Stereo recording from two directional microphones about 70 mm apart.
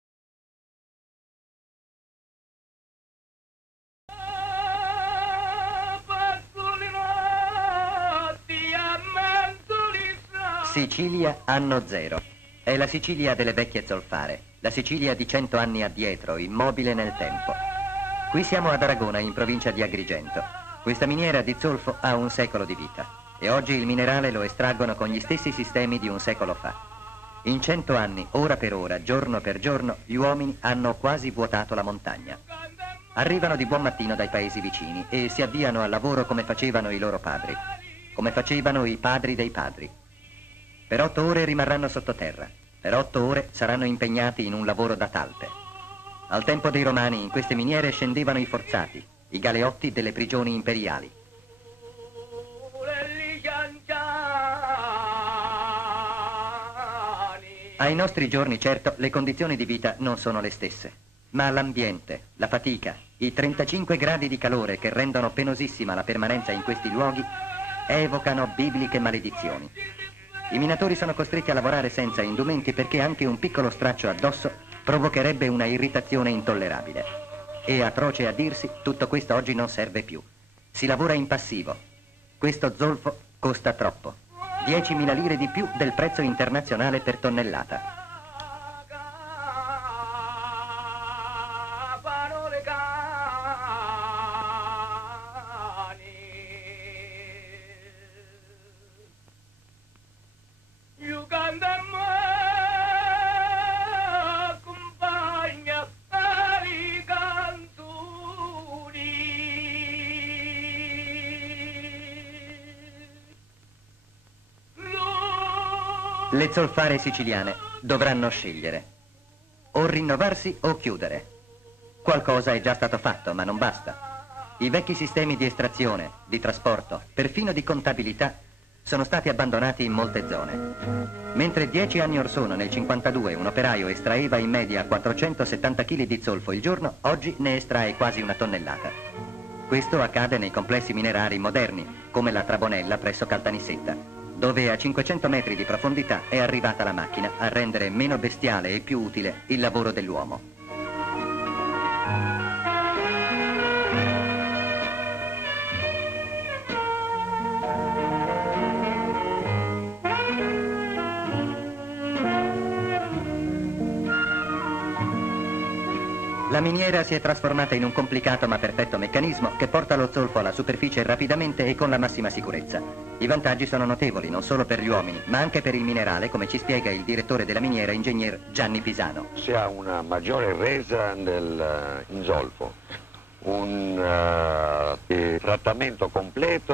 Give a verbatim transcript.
Sicilia anno zero. È la Sicilia delle vecchie zolfare, la Sicilia di cento anni addietro, immobile nel tempo. Qui siamo ad Aragona, in provincia di Agrigento. Questa miniera di zolfo ha un secolo di vita e oggi il minerale lo estraggono con gli stessi sistemi di un secolo fa. In cento anni, ora per ora, giorno per giorno, gli uomini hanno quasi vuotato la montagna. Arrivano di buon mattino dai paesi vicini e si avviano al lavoro come facevano i loro padri, come facevano i padri dei padri. Per otto ore rimarranno sottoterra, per otto ore saranno impegnati in un lavoro da talpe. Al tempo dei Romani in queste miniere scendevano i forzati, i galeotti delle prigioni imperiali. Ai nostri giorni, certo, le condizioni di vita non sono le stesse, ma l'ambiente, la fatica, i trentacinque gradi di calore che rendono penosissima la permanenza in questi luoghi evocano bibliche maledizioni. I minatori sono costretti a lavorare senza indumenti perché anche un piccolo straccio addosso provocherebbe una irritazione intollerabile. E, atroce a dirsi, tutto questo oggi non serve più. Si lavora in passivo. Questo zolfo costa troppo. diecimila lire di più del prezzo internazionale per tonnellata. Le zolfare siciliane dovranno scegliere, o rinnovarsi o chiudere. Qualcosa è già stato fatto, ma non basta. I vecchi sistemi di estrazione, di trasporto, perfino di contabilità, sono stati abbandonati in molte zone. Mentre dieci anni or sono, nel cinquantadue, un operaio estraeva in media quattrocentosettanta chili di zolfo il giorno, oggi ne estrae quasi una tonnellata. Questo accade nei complessi minerari moderni, come la Trabonella presso Caltanissetta, dove a cinquecento metri di profondità è arrivata la macchina a rendere meno bestiale e più utile il lavoro dell'uomo. La miniera si è trasformata in un complicato ma perfetto meccanismo che porta lo zolfo alla superficie rapidamente e con la massima sicurezza. I vantaggi sono notevoli non solo per gli uomini, ma anche per il minerale, come ci spiega il direttore della miniera, ingegner Gianni Pisano. Si ha una maggiore resa nel, in zolfo, un uh, trattamento completo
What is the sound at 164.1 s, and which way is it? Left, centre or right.
Music, right.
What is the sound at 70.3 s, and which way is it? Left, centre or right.
Speech, right.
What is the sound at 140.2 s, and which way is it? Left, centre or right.
A man's voice, right.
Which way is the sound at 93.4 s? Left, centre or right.
Right.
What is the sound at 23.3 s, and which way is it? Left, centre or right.
Speech, right.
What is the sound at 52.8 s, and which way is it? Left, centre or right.
Music, right.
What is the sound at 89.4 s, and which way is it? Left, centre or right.
Music, right.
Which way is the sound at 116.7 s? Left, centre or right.
Right.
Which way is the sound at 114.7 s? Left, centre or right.
Right.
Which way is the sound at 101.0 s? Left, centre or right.
Right.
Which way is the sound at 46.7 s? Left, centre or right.
Right.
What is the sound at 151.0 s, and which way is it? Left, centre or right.
Music, right.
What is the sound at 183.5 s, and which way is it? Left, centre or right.
Music, right.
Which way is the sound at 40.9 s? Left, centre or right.
Right.